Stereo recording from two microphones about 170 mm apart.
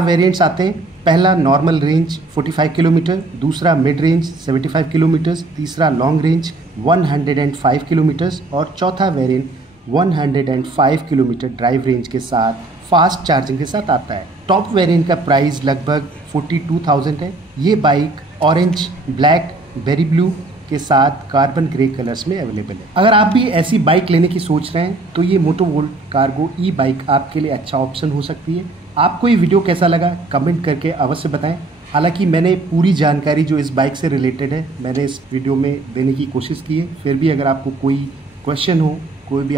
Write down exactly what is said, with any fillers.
Variants आते हैं। पहला नॉर्मल रेंज पैंतालीस किलोमीटर, दूसरा मिड रेंज पचहत्तर किलोमीटर, तीसरा लॉन्ग रेंज एक सौ पाँच किलोमीटर और चौथा वेरिएंट एक सौ पाँच किलोमीटर ड्राइव रेंज के साथ फास्ट चार्जिंग के साथ आता है। टॉप वेरिएंट का प्राइस लगभग बयालीस हज़ार है। ये bike orange, black, berry blue के साथ कार्बन ग्रे कलर्स में अवेलेबल है। अगर आप भी ऐसी बाइक लेने की सोच रहे हैं तो ये मोटोवोल्ट कार्गो ई बाइक आपके लिए अच्छा ऑप्शन हो सकती है। आपको ये वीडियो कैसा लगा कमेंट करके अवश्य बताएं। हालांकि मैंने पूरी जानकारी जो इस बाइक से रिलेटेड है मैंने इस वीडियो में देने की कोशिश की है, फिर भी अगर आपको कोई क्वेश्चन हो, कोई भी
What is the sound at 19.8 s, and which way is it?
A man's voice, 25° right (ahead or behind).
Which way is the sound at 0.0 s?
25° right (ahead or behind).